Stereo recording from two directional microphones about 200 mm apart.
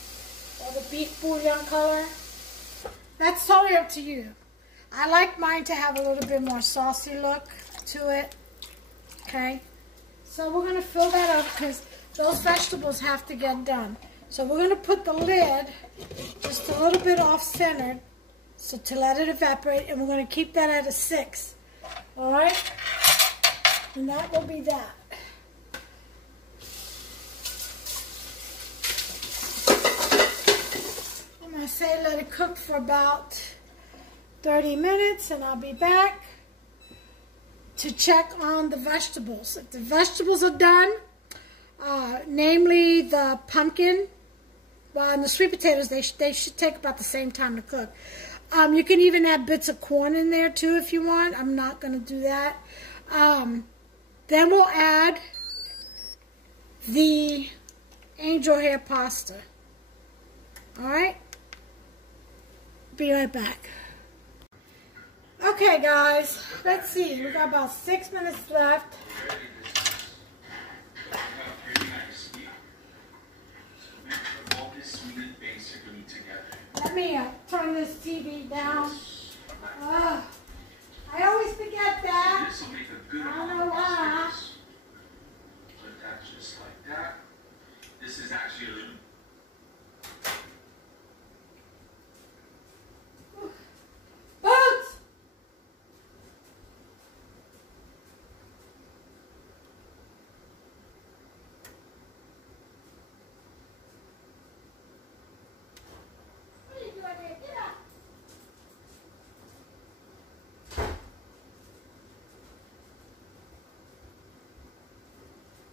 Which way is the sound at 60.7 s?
50° right (ahead or behind).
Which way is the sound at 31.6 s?
55° right (ahead or behind).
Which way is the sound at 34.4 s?
40° right (ahead or behind).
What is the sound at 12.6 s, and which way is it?
A woman's voice, 55° right (ahead or behind).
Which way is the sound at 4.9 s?
50° right (ahead or behind).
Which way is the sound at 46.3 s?
50° right (ahead or behind).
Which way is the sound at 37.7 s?
45° right (ahead or behind).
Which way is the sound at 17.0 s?
50° right (ahead or behind).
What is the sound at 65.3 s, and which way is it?
A woman's voice, 55° right (ahead or behind).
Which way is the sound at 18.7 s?
50° right (ahead or behind).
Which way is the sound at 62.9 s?
45° right (ahead or behind).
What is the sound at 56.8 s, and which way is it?
A woman's voice, 55° right (ahead or behind).